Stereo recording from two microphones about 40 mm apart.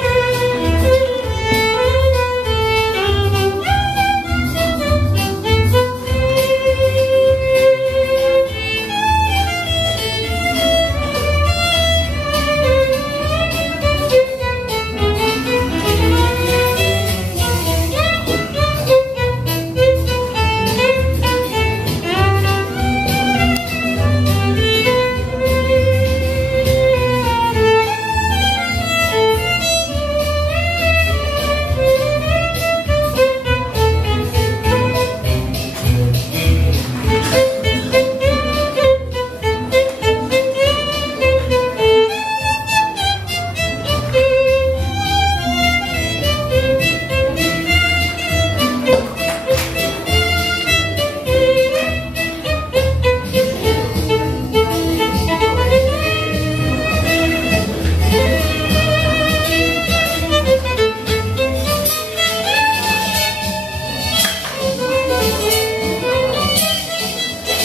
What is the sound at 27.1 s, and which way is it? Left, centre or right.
Music, centre.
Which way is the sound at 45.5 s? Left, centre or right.
Centre.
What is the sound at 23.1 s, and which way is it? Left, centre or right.
Music, centre.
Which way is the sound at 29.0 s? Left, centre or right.
Centre.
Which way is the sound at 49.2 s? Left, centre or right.
Left.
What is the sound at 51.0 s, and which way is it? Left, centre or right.
Music, centre.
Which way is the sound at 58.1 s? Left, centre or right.
Centre.